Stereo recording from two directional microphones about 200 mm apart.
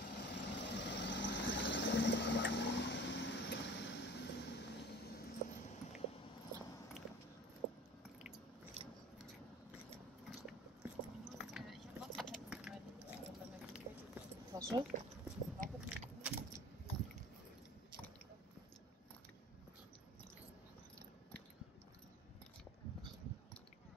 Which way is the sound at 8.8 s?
30° right (ahead or behind).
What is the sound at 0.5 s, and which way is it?
Vehicle, 60° left (ahead or behind).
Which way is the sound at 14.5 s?
15° right (ahead or behind).